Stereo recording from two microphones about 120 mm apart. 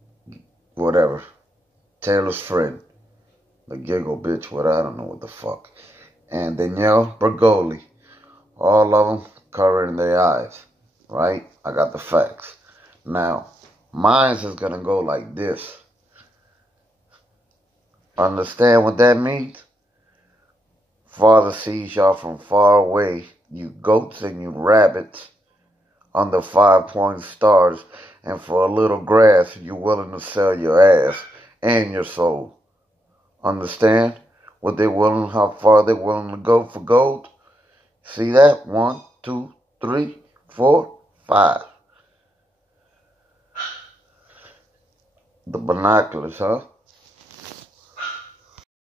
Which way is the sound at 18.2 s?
20° right (ahead or behind).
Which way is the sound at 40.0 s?
15° right (ahead or behind).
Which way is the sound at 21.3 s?
15° right (ahead or behind).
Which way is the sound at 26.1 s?
15° right (ahead or behind).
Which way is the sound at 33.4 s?
15° right (ahead or behind).